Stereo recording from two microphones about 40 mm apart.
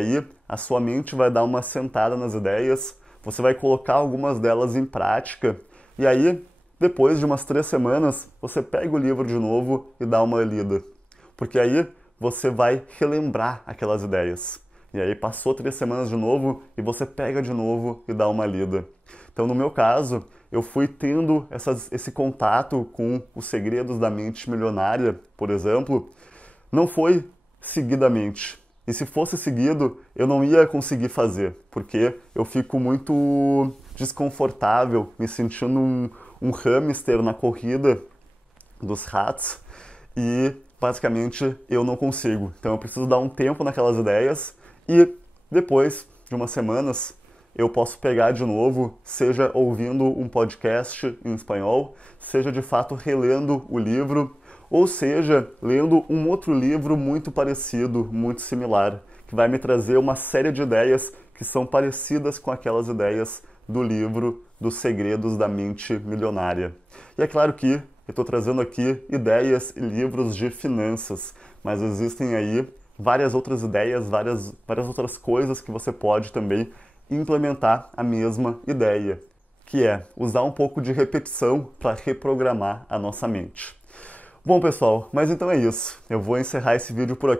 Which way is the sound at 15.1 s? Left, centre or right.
Left.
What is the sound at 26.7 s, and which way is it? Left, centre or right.
Speech, left.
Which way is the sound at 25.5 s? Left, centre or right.
Left.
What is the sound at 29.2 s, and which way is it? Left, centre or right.
Speech, left.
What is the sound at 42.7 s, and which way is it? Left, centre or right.
Speech, left.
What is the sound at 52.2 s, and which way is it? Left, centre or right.
Speech, left.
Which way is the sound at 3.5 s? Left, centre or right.
Left.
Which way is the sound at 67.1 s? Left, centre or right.
Left.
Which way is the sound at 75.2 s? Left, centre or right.
Left.